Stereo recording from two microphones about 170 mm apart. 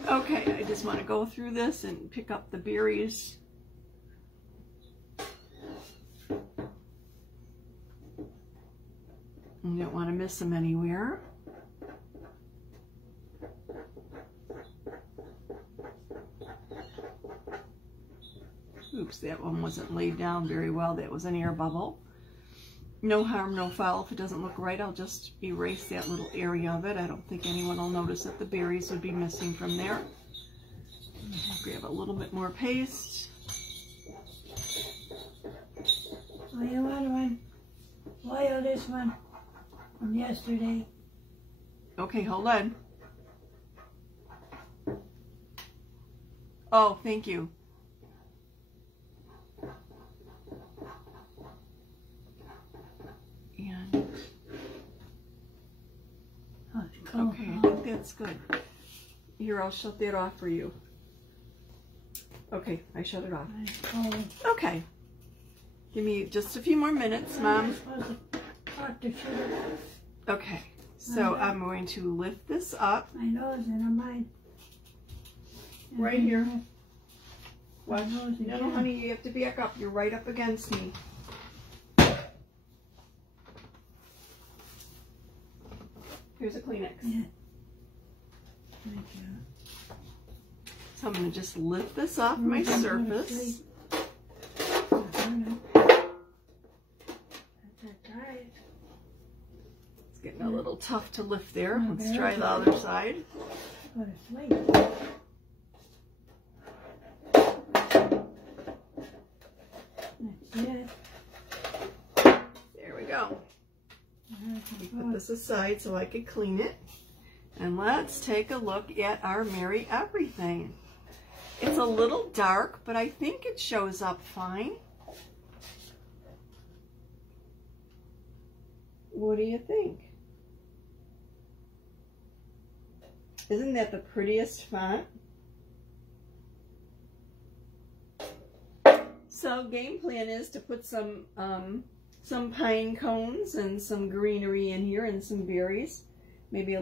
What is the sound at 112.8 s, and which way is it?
Music, 10° right (ahead or behind).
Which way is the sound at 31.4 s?
Centre (ahead or behind).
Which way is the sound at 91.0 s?
10° right (ahead or behind).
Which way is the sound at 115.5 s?
20° right (ahead or behind).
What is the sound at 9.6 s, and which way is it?
Speech, centre (ahead or behind).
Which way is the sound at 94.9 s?
10° right (ahead or behind).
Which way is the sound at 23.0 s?
5° right (ahead or behind).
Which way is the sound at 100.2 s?
10° right (ahead or behind).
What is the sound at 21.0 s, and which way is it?
Speech, centre (ahead or behind).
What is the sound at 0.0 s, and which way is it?
Speech, 5° right (ahead or behind).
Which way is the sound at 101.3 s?
10° right (ahead or behind).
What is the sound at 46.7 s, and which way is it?
A woman's voice, 5° right (ahead or behind).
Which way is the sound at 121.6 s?
5° right (ahead or behind).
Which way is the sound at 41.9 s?
Centre (ahead or behind).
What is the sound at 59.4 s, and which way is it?
Speech, 10° left (ahead or behind).